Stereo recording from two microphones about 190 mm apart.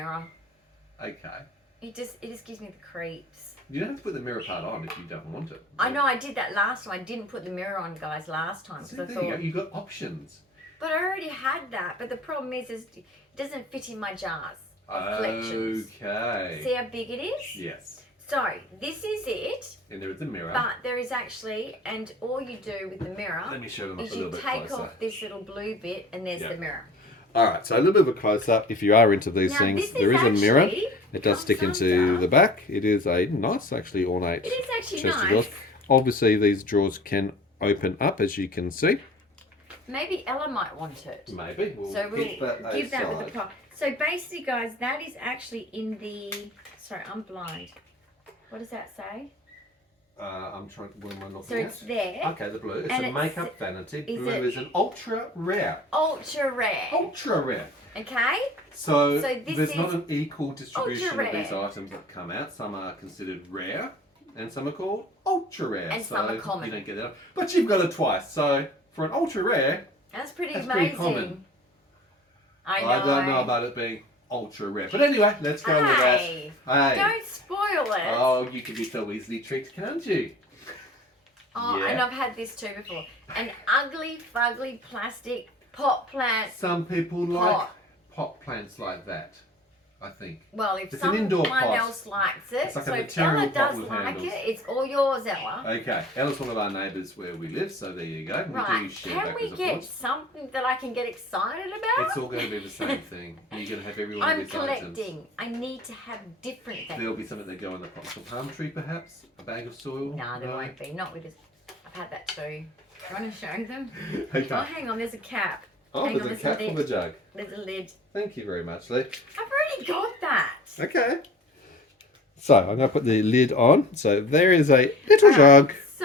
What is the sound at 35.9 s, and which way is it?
Speech, 50° left (ahead or behind).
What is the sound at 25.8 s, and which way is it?
A woman's voice, 5° right (ahead or behind).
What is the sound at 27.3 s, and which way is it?
Speech, 55° left (ahead or behind).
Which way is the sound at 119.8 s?
5° right (ahead or behind).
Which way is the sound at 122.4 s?
35° left (ahead or behind).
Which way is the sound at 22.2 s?
5° right (ahead or behind).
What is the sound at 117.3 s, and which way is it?
Speech, 5° right (ahead or behind).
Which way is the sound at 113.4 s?
5° right (ahead or behind).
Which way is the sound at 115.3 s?
5° right (ahead or behind).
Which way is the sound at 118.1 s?
20° left (ahead or behind).